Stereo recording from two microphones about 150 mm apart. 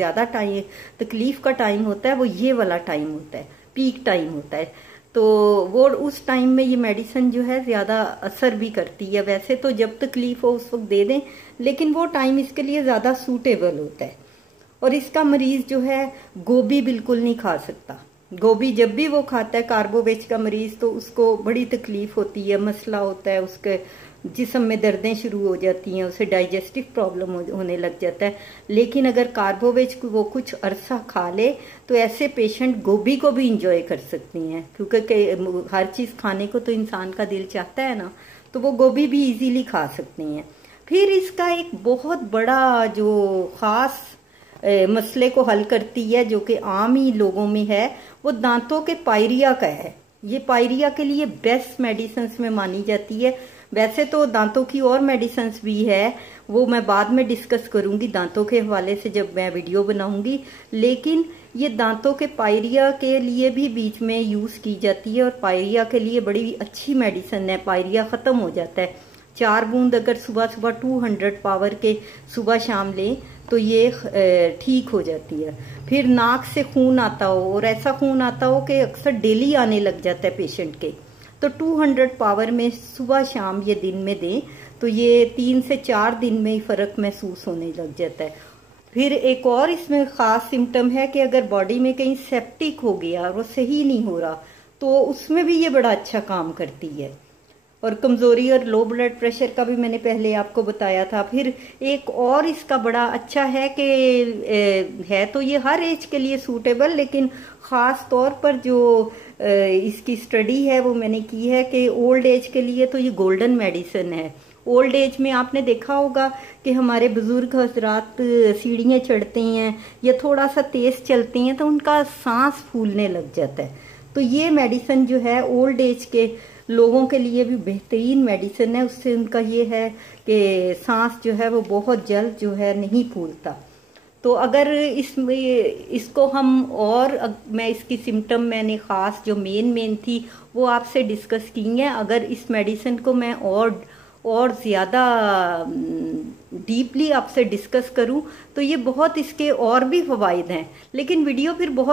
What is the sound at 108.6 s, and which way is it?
A woman's voice, 20° right (ahead or behind).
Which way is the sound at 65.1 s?
20° right (ahead or behind).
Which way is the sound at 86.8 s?
15° right (ahead or behind).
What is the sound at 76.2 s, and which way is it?
A woman's voice, 15° right (ahead or behind).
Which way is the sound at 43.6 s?
20° right (ahead or behind).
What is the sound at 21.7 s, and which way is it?
Speech, 15° right (ahead or behind).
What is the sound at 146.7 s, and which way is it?
Speech, 10° right (ahead or behind).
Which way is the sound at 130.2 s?
20° right (ahead or behind).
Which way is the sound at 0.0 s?
15° right (ahead or behind).